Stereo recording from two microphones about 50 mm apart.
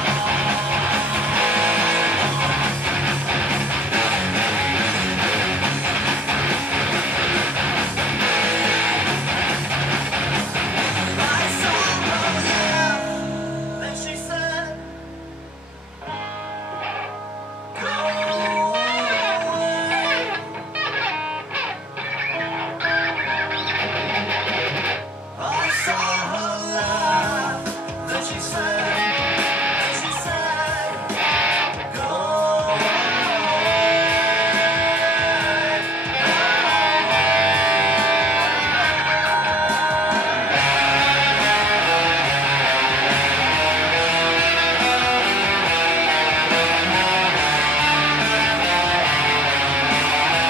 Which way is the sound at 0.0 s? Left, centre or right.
Right.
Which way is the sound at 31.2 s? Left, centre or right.
Right.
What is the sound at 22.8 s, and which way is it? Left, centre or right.
Music, right.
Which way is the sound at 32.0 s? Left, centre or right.
Right.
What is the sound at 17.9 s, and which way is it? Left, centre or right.
Music, right.